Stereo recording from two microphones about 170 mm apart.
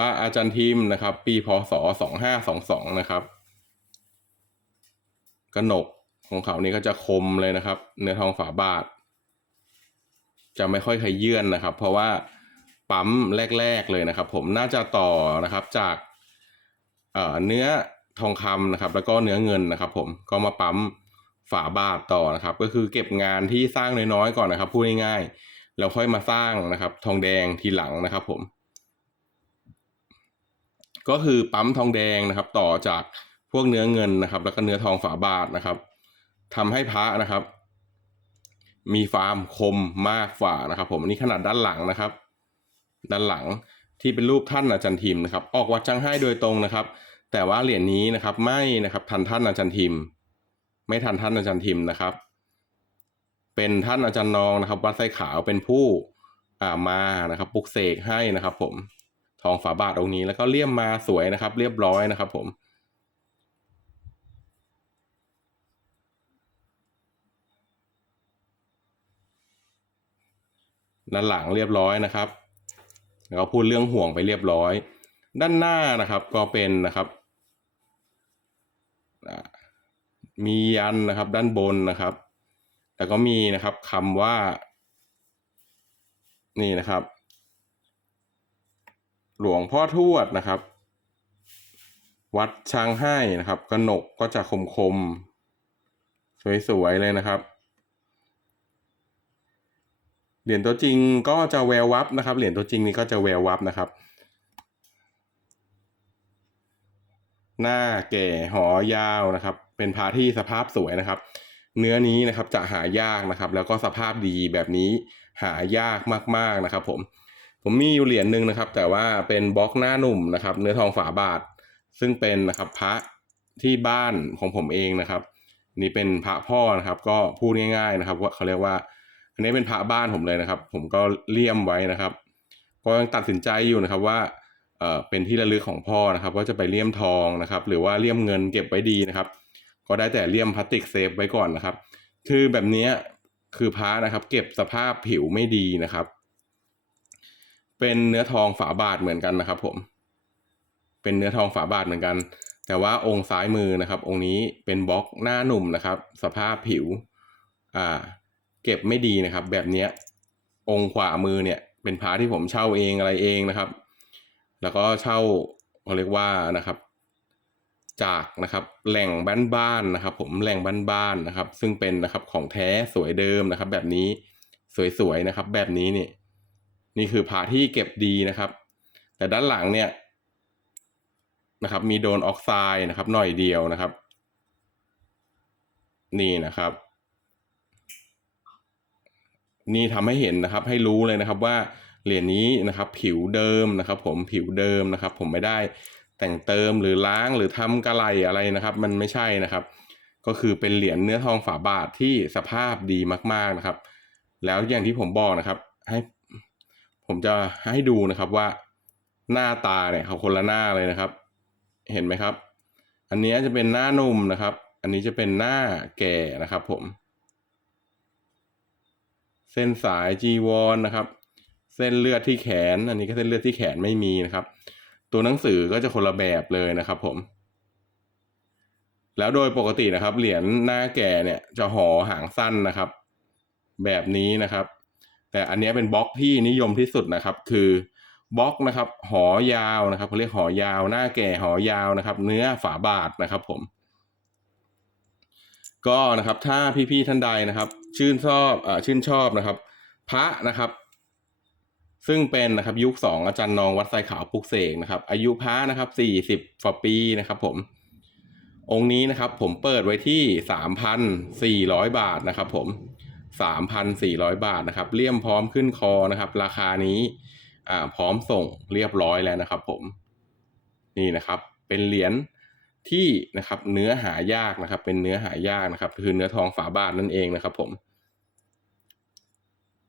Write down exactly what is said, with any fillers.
อาจารย์ทิมนะครับปีพศสองห้าสองสองนะครับกระหนกของเขานี่ก็จะคมเลยนะครับเนื้อทองฝาบาทจะไม่ค่อยขยื่นนะครับเพราะว่าปั๊มแรกๆเลยนะครับผมน่าจะต่อนะครับจากเอ่อเนื้อทองคำนะครับแล้วก็เนื้อเงินนะครับผมก็มาปั๊มฝาบาทต่อนะครับก็คือเก็บงานที่สร้างน้อยๆก่อนนะครับพูดง่ายๆแล้วค่อยมาสร้างนะครับทองแดงทีหลังนะครับผมก็คือปั๊มทองแดงนะครับต่อจากพวกเนื้อเงินนะครับแล้วก็เนื้อทองฝาบาทนะครับทำให้พระนะครับมีความคมมากกว่านะครับผมอันนี้ขนาดด้านหลังนะครับด้านหลังที่เป็นรูปท่านอาจารย์ทิมนะครับออกวัดจังไห้โดยตรงนะครับแต่ว่าเหรียญนี้นะครับไม่นะครับทันท่านอาจารย์ทิมไม่ทันท่านอาจารย์ทิมนะครับเป็นท่านอาจารย์นองนะครับวัดไส้ขาวเป็นผู้อ่ามานะครับปลุกเสกให้นะครับผมทองฝาบาทองค์นี้แล้วก็เลี่ยมมาสวยนะครับเรียบร้อยนะครับผมด้านหลังเรียบร้อยนะครับแล้วพูดเรื่องห่วงไปเรียบร้อยด้านหน้านะครับก็เป็นนะครับมียันนะครับด้านบนนะครับแล้วก็มีนะครับคำว่านี่นะครับหลวงพ่อทวดนะครับวัดช้างให้นะครับกระหนกก็จะคมๆสวยๆเลยนะครับเหรียญตัวจริงก็จะแวววับนะครับเหรียญตัวจริงนี้ก็จะแวววับนะครับหน้าแก่หอยาวนะครับเป็นพระที่สภาพสวยนะครับเนื้อนี้นะครับจะหายากนะครับแล้วก็สภาพดีแบบนี้หายากมากๆนะครับผมผมมีอยู่เหรียญหนึ่งนะครับแต่ว่าเป็นบล็อกหน้าหนุ่มนะครับเนื้อทองฝาบาทซึ่งเป็นนะครับพระที่บ้านของผมเองนะครับนี่เป็นพระพ่อนะครับก็พูดง่ายๆนะครับว่าเขาเรียกว่าอันนี้เป็นพระบ้านผมเลยนะครับผมก็เลี่ยมไว้นะครับก็ยังตัดสินใจอยู่นะครับว่าเอ่อเป็นที่ระลึกของพ่อนะครับว่าจะไปเลี่ยมทองนะครับหรือว่าเลี่ยมเงินเก็บไว้ดีนะครับก็ได้แต่เลี่ยมพลาสติกเซฟไว้ก่อนนะครับคือแบบนี้คือพระนะครับเก็บสภาพผิวไม่ดีนะครับเป็นเนื้อทองฝาบาทเหมือนกันนะครับผมเป็นเนื้อทองฝาบาทเหมือนกันแต่ว่าองค์ซ้ายมือนะครับองค์นี้เป็นบล็อกหน้าหนุ่มนะครับสภาพผิวอ่าเก็บไม่ดีนะครับแบบนี้องค์ขวามือเนี่ยเป็นพระที่ผมเช่าเองอะไรเองนะครับแล้วก็เช่าเขาเรียกว่านะครับจากนะครับแหล่งบ้านๆนะครับผมแหล่งบ้านๆนะครับซึ่งเป็นนะครับของแท้สวยเดิมนะครับแบบนี้สวยๆนะครับแบบนี้นี่นี่คือพระที่เก็บดีนะครับแต่ด้านหลังเนี่ยนะครับมีโดนออกไซด์นะครับหน่อยเดียวนะครับนี่นะครับนี่ทำให้เห็นนะครับให้รู้เลยนะครับว่าเหรียญนี้นะครับผิวเดิมนะครับผมผิวเดิมนะครับผมไม่ได้แต่งเติมหรือล้างหรือทำกะไหล่อะไรนะครับมันไม่ใช่นะครับก็คือเป็นเหรียญเนื้อทองฝาบาทที่สภาพดีมากๆนะครับแล้วอย่างที่ผมบอกนะครับให้ผมจะให้ดูนะครับว่าหน้าตาเนี่ยเขาคนละหน้าเลยนะครับเห็นไหมครับอันนี้จะเป็นหน้านุ่มนะครับอันนี้จะเป็นหน้าแก่นะครับผมเส้นสายจีวรนะครับเส้นเลือดที่แขนอันนี้ก็เส้นเลือดที่แขนไม่มีนะครับตัวหนังสือก็จะคนละแบบเลยนะครับผมแล้วโดยปกตินะครับเหรียญหน้าแก่เนี่ยจะห่อหางสั้นนะครับแบบนี้นะครับแต่อันนี้เป็นบล็อกที่นิยมที่สุดนะครับคือบล็อกนะครับหอยาวนะครับเขาเรียกหอยาวหน้าแก่หอยาวนะครับเนื้อฝาบาทนะครับผมก็นะครับถ้าพี่ๆท่านใดนะครับชื่นชอบอ่าชื่นชอบนะครับพระนะครับซึ่งเป็นนะครับยุคสองอาจารย์นองวัดไซขาวปลุกเสกนะครับอายุพระนะครับสี่สิบกว่าปีนะครับผมองค์นี้นะครับผมเปิดไว้ที่ สามพันสี่ร้อย บาทนะครับผม สามพันสี่ร้อย บาทนะครับเลี่ยมพร้อมขึ้นคอนะครับราคานี้อ่าพร้อมส่งเรียบร้อยแล้วนะครับผมนี่นะครับเป็นเหรียญที่นะครับเนื้อหายากนะครับเป็นเนื้อหายากนะครับคือเนื้อทองฝาบาทนั่นเองนะครับผม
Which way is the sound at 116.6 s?
25° left (ahead or behind).